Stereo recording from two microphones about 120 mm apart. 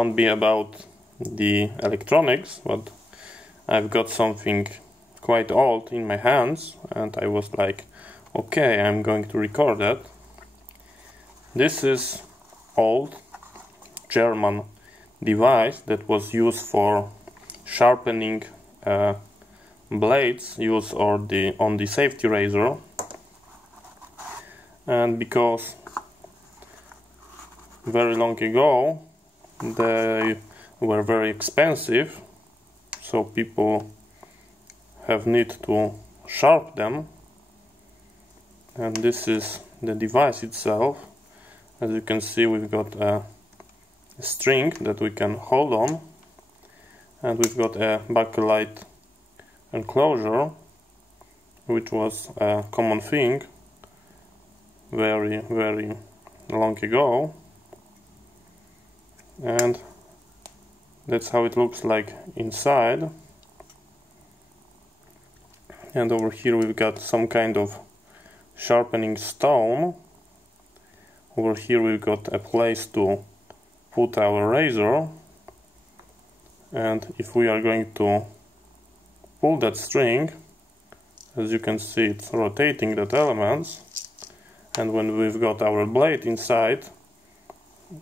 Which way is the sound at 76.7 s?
20° right (ahead or behind).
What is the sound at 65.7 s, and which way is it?
Boiling, 15° right (ahead or behind).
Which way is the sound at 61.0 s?
15° right (ahead or behind).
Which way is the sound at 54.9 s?
20° right (ahead or behind).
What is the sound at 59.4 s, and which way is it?
Speech, 15° right (ahead or behind).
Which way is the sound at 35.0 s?
15° right (ahead or behind).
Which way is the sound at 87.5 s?
20° right (ahead or behind).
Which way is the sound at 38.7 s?
15° right (ahead or behind).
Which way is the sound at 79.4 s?
20° right (ahead or behind).